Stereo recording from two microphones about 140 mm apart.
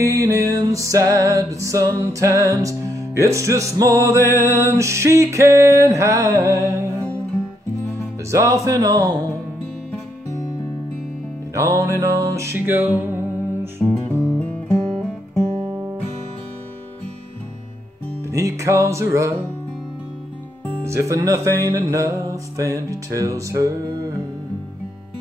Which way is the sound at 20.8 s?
20° right (ahead or behind).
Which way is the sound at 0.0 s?
25° right (ahead or behind).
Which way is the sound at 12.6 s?
15° right (ahead or behind).